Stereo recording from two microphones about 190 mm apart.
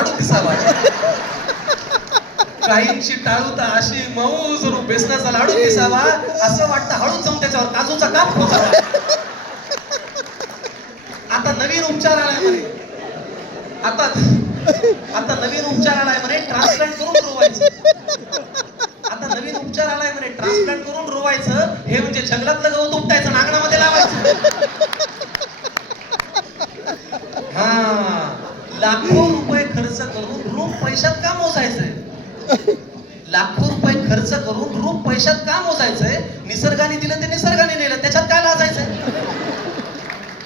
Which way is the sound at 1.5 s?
50° right (ahead or behind).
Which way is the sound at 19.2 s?
45° right (ahead or behind).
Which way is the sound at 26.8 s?
45° right (ahead or behind).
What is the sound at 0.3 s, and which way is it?
Chuckle, 45° right (ahead or behind).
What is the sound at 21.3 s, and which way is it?
A man's voice, 40° right (ahead or behind).